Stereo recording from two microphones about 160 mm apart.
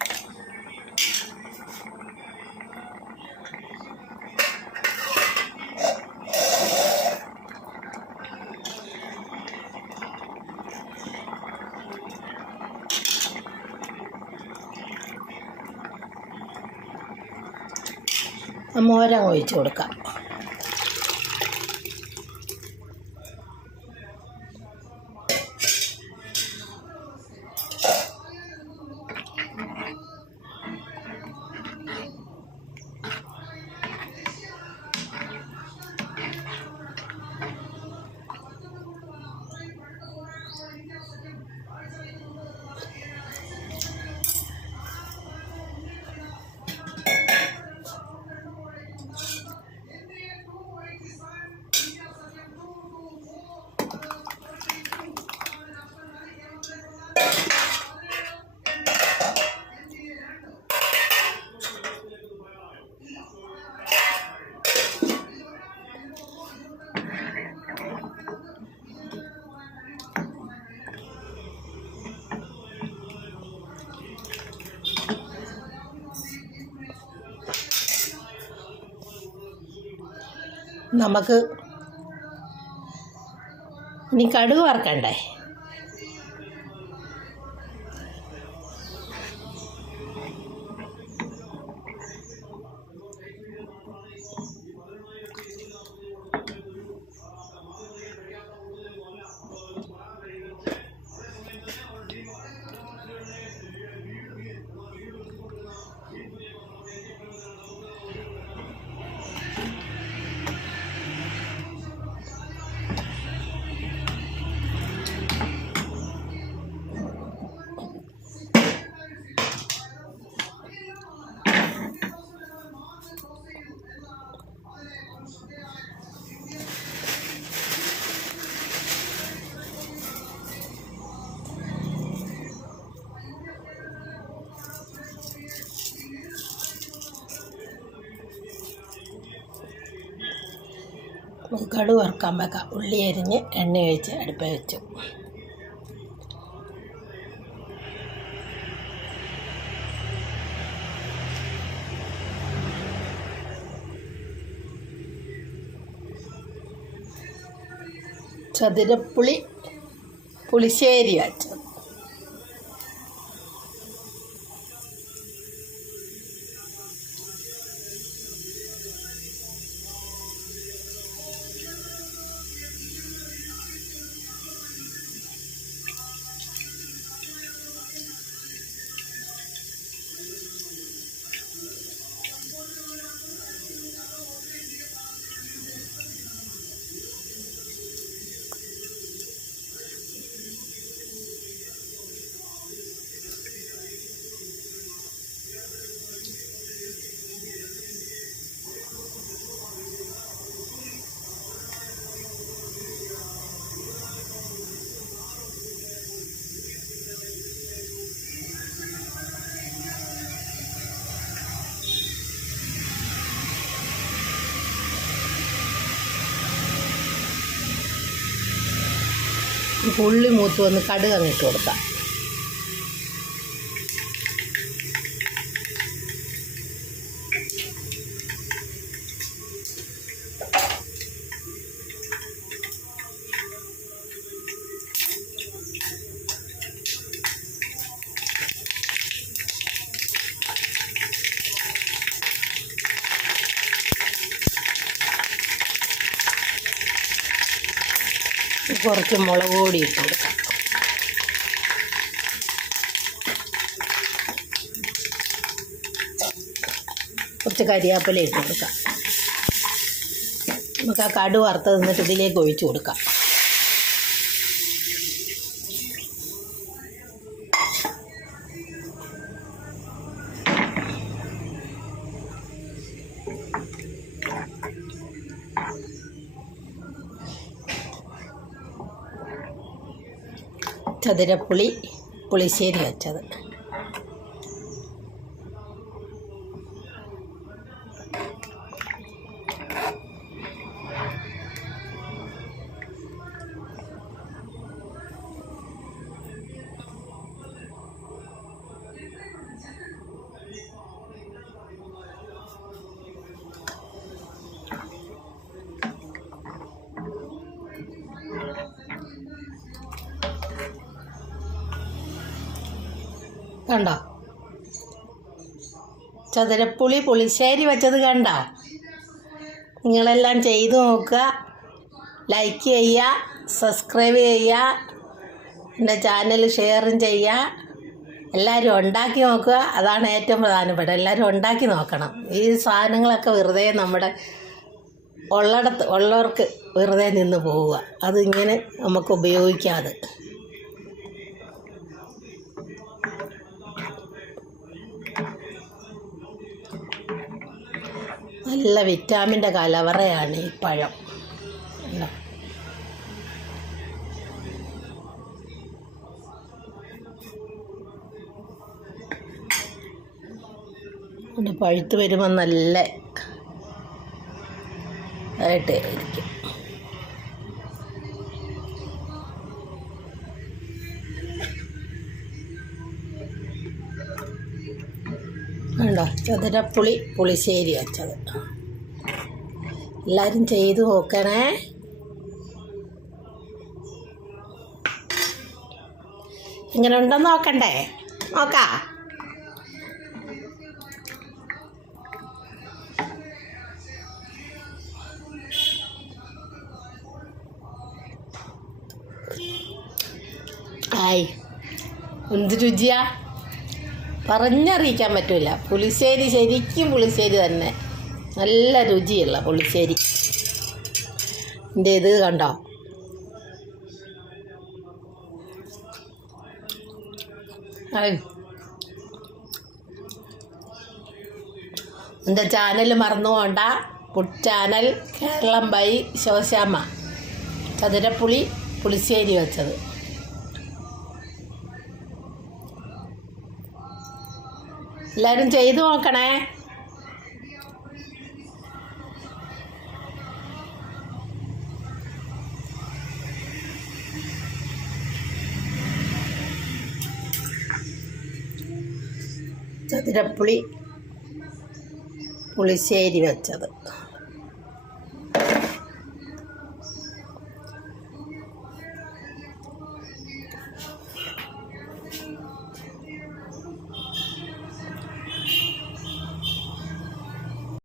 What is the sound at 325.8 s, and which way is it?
A woman's voice, 20° right (ahead or behind).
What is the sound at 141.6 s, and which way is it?
Speech, 20° right (ahead or behind).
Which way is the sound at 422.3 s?
20° right (ahead or behind).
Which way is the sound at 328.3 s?
20° right (ahead or behind).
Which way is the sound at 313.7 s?
25° right (ahead or behind).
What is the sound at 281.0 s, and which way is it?
A woman's voice, 20° right (ahead or behind).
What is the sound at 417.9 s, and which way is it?
A woman's voice, 25° right (ahead or behind).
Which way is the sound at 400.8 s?
25° right (ahead or behind).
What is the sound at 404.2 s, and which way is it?
A woman's voice, 25° right (ahead or behind).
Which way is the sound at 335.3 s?
20° right (ahead or behind).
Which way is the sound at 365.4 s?
20° right (ahead or behind).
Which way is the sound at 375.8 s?
15° right (ahead or behind).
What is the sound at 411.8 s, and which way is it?
Speech, 15° right (ahead or behind).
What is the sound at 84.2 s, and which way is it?
A woman's voice, 25° right (ahead or behind).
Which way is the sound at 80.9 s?
15° right (ahead or behind).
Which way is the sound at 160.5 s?
25° right (ahead or behind).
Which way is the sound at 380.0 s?
15° right (ahead or behind).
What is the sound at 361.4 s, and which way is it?
Speech, 30° right (ahead or behind).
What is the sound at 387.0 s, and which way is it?
A woman's voice, 25° right (ahead or behind).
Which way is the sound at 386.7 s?
35° right (ahead or behind).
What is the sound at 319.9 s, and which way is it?
A woman's voice, 30° right (ahead or behind).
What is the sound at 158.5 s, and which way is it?
Speech, 25° right (ahead or behind).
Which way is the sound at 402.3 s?
25° right (ahead or behind).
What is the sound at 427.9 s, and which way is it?
A woman's voice, 30° right (ahead or behind).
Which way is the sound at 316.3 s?
25° right (ahead or behind).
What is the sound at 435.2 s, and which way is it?
A woman's voice, 25° right (ahead or behind).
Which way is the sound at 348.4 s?
20° right (ahead or behind).